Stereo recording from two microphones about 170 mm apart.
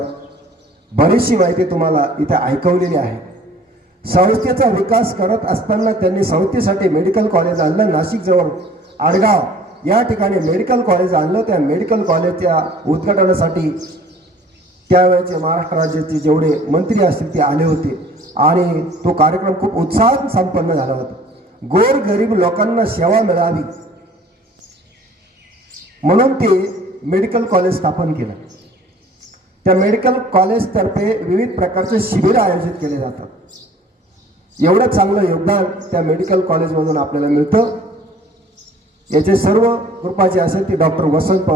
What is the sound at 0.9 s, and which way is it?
A man's voice, 60° right (ahead or behind).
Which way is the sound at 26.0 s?
60° right (ahead or behind).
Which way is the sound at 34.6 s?
60° right (ahead or behind).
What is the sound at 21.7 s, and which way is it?
A man's voice, 60° right (ahead or behind).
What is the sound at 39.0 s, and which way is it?
A man's voice, 55° right (ahead or behind).